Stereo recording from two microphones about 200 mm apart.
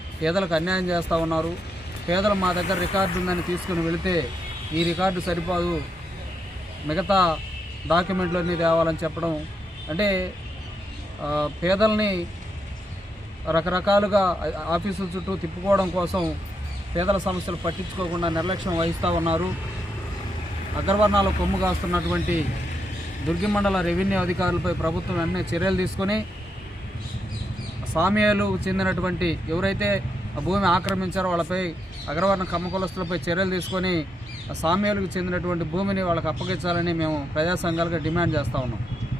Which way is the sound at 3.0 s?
15° right (ahead or behind).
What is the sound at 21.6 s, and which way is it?
Speech, 15° right (ahead or behind).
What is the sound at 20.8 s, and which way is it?
Speech, 25° right (ahead or behind).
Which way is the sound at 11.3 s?
5° right (ahead or behind).